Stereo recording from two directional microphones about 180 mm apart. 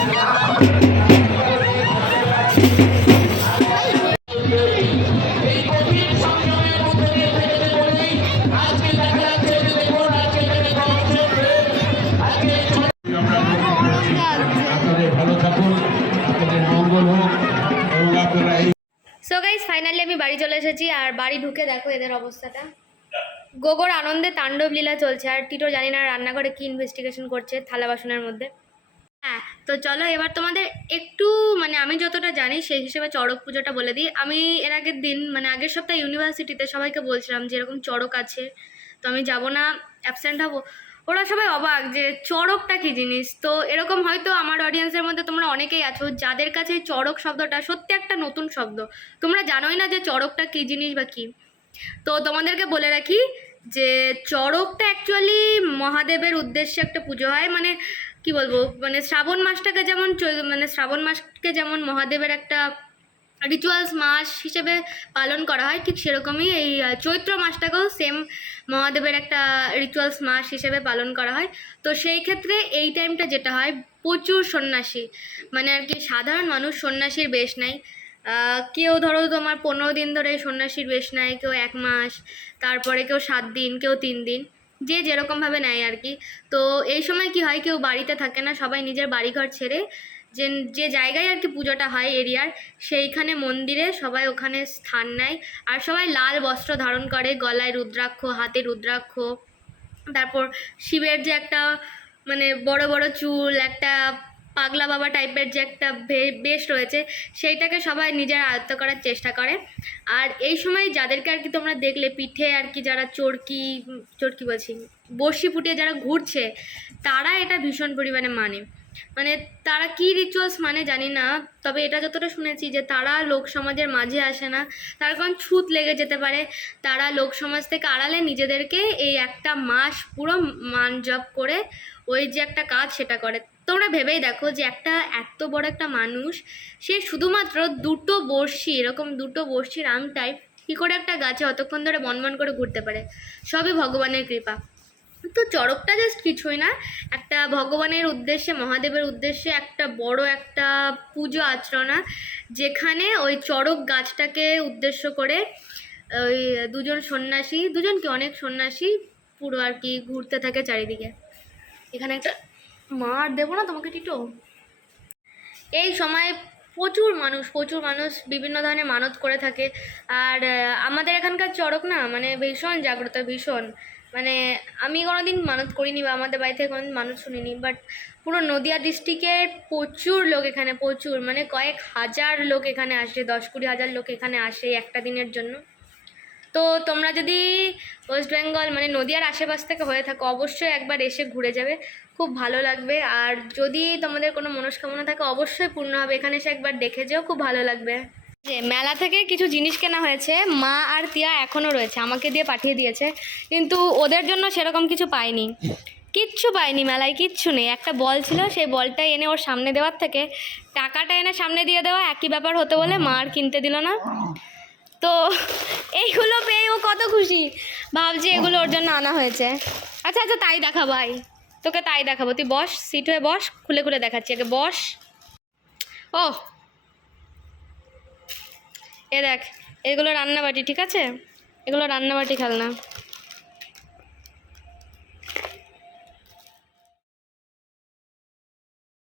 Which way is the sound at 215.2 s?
5° right (ahead or behind).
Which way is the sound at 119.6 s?
5° right (ahead or behind).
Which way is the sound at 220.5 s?
30° right (ahead or behind).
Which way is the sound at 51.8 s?
5° right (ahead or behind).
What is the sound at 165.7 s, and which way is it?
Speech, 10° right (ahead or behind).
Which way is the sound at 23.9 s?
5° right (ahead or behind).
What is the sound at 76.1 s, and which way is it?
A woman's voice, 15° left (ahead or behind).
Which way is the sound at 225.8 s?
Centre (ahead or behind).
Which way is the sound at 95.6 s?
5° right (ahead or behind).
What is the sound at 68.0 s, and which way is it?
A woman's voice, 5° right (ahead or behind).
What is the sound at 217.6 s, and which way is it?
A woman's voice, 5° right (ahead or behind).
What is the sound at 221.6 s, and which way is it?
A woman's voice, 5° right (ahead or behind).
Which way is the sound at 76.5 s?
5° right (ahead or behind).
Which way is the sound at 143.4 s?
10° right (ahead or behind).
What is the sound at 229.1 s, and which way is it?
A woman's voice, 5° right (ahead or behind).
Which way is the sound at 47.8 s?
10° right (ahead or behind).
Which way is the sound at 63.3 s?
5° right (ahead or behind).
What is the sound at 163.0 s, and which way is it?
Speech, 15° right (ahead or behind).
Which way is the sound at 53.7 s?
10° right (ahead or behind).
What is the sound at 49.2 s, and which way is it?
A woman's voice, 10° right (ahead or behind).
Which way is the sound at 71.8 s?
10° right (ahead or behind).